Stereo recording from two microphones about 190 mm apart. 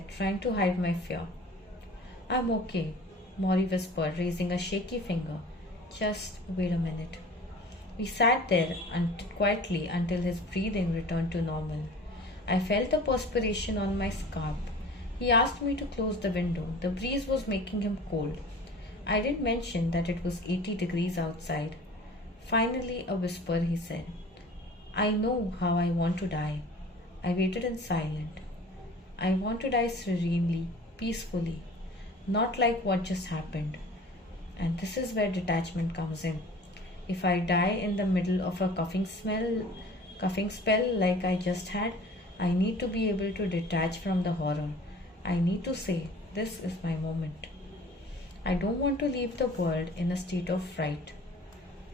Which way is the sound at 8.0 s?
65° left (ahead or behind).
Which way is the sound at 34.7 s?
60° left (ahead or behind).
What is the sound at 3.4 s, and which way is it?
A woman's voice, 65° left (ahead or behind).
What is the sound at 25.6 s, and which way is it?
A woman's voice, 65° left (ahead or behind).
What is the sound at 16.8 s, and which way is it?
A woman's voice, 60° left (ahead or behind).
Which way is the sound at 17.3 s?
60° left (ahead or behind).